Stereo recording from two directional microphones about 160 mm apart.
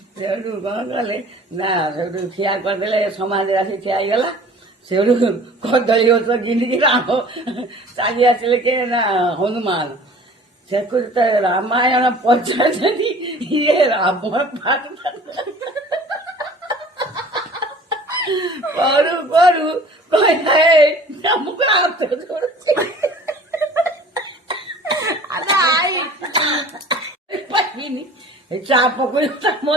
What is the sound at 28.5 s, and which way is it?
Speech, 30° right (ahead or behind).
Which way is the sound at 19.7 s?
30° right (ahead or behind).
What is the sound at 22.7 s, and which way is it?
Cough, 20° right (ahead or behind).